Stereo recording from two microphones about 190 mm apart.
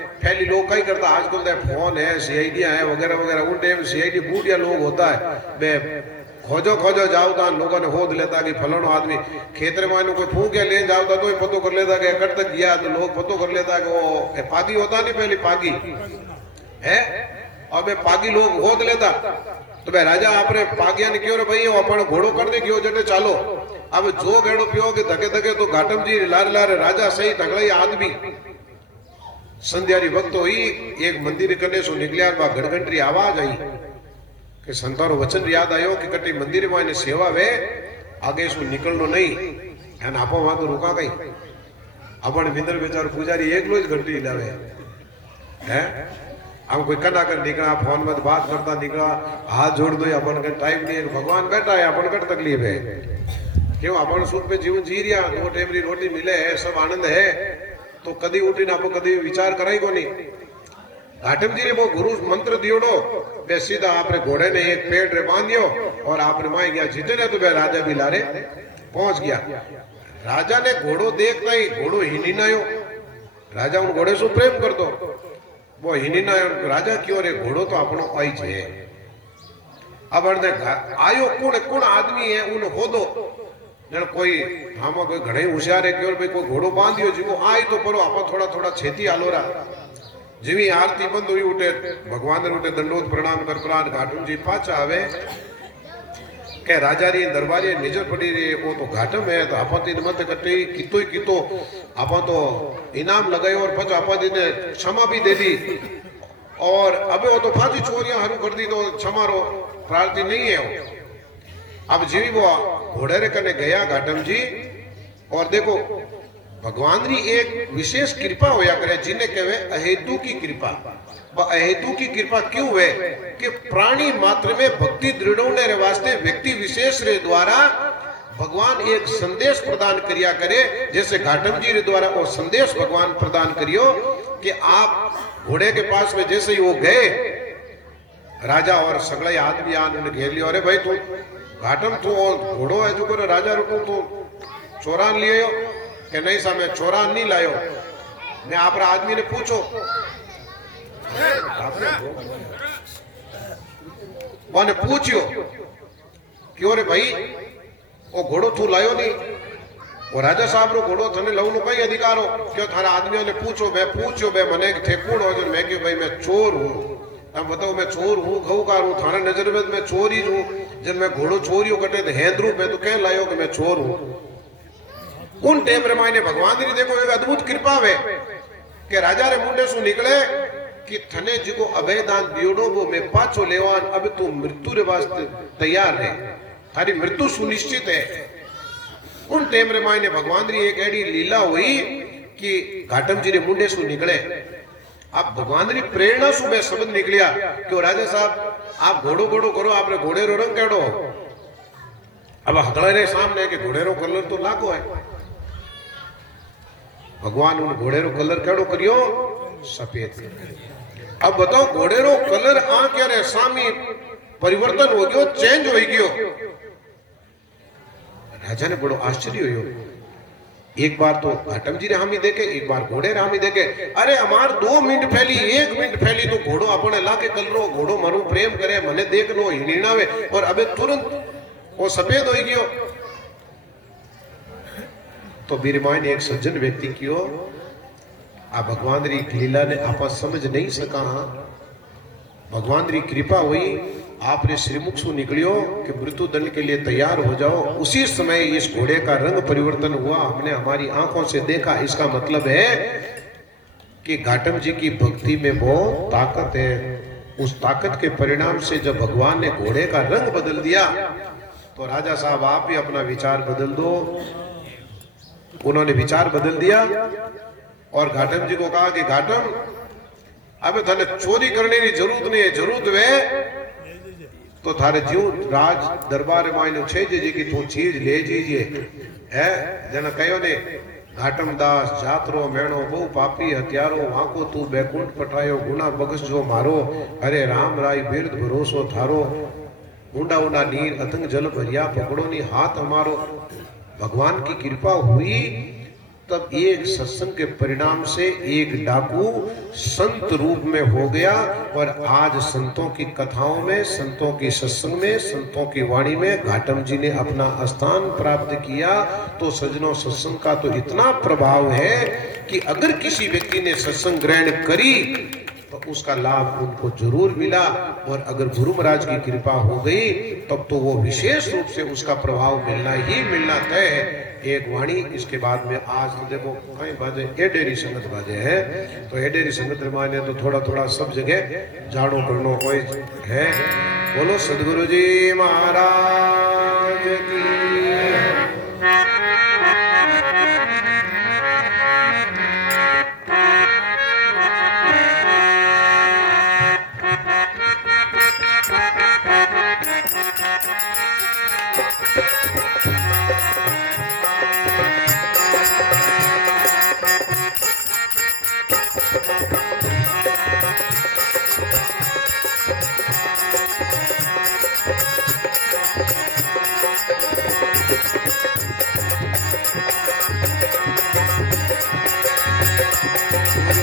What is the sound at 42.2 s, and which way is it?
A man's voice, 65° left (ahead or behind).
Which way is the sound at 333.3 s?
60° left (ahead or behind).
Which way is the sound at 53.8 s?
65° left (ahead or behind).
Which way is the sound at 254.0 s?
65° left (ahead or behind).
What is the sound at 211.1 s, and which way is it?
A man's voice, 60° left (ahead or behind).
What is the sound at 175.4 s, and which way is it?
A man's voice, 65° left (ahead or behind).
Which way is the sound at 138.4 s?
60° left (ahead or behind).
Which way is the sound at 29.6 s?
65° left (ahead or behind).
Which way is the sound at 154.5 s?
60° left (ahead or behind).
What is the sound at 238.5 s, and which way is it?
A man's voice, 60° left (ahead or behind).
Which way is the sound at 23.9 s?
65° left (ahead or behind).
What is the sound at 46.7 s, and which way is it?
A man's voice, 60° left (ahead or behind).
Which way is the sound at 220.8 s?
60° left (ahead or behind).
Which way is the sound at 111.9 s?
65° left (ahead or behind).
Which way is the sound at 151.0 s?
60° left (ahead or behind).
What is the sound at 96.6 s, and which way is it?
A man's voice, 60° left (ahead or behind).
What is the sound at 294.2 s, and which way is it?
A man's voice, 65° left (ahead or behind).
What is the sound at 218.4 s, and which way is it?
A man's voice, 60° left (ahead or behind).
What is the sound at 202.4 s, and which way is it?
A man's voice, 65° left (ahead or behind).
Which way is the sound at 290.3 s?
65° left (ahead or behind).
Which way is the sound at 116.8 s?
60° left (ahead or behind).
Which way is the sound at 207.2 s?
60° left (ahead or behind).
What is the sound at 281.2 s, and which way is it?
A man's voice, 60° left (ahead or behind).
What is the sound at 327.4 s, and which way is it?
A man's voice, 60° left (ahead or behind).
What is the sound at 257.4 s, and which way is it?
A man's voice, 60° left (ahead or behind).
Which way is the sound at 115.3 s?
65° left (ahead or behind).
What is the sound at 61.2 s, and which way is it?
A man's voice, 65° left (ahead or behind).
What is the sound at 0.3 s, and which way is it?
A man's voice, 60° left (ahead or behind).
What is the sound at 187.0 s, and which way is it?
A man's voice, 65° left (ahead or behind).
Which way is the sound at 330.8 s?
65° left (ahead or behind).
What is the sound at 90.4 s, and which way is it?
A man's voice, 65° left (ahead or behind).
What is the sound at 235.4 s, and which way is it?
A man's voice, 60° left (ahead or behind).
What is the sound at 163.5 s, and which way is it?
A man's voice, 60° left (ahead or behind).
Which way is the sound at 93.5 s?
60° left (ahead or behind).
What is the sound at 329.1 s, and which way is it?
A man's voice, 60° left (ahead or behind).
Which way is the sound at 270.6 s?
65° left (ahead or behind).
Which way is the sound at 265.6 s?
60° left (ahead or behind).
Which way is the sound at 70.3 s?
65° left (ahead or behind).